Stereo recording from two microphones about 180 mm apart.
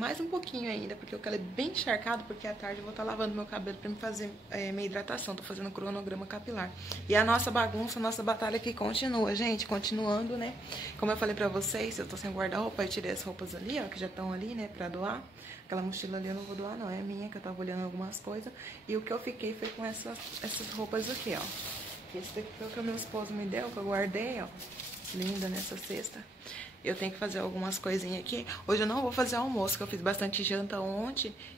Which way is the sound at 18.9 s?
15° right (ahead or behind).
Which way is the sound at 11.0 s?
5° left (ahead or behind).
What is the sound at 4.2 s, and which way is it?
A woman's voice, 15° left (ahead or behind).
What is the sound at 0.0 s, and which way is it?
A woman's voice, centre (ahead or behind).